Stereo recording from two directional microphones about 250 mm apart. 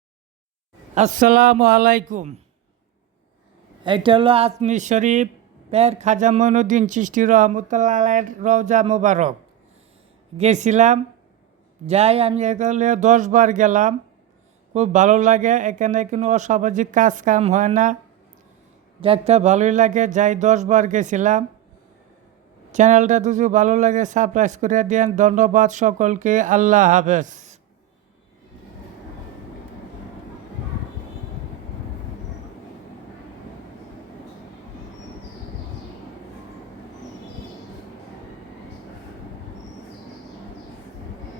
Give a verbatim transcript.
আসসালামু আলাইকুম। এটা হলো আজমির শরীফ পের খাজা মঈনুদ্দিন চিশতি রহমতুল্লাহ আলাইহির রওজা মোবারক। গেছিলাম, যাই আমি এখানে দশ বার গেলাম, খুব ভালো লাগে। এখানে কোনো অসামাজিক কাজ কাম হয় না, দেখতে ভালোই লাগে। যাই দশ বার গেছিলাম। চ্যানেলটা যদি ভালো লাগে সাবস্ক্রাইব করে দেন। ধন্যবাদ সকলকে। আল্লাহ হাফেজ।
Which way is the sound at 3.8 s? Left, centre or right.
Centre.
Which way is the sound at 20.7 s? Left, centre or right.
Right.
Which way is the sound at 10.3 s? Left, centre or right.
Right.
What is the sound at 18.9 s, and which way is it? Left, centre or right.
Speech, right.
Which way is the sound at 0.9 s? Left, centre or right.
Right.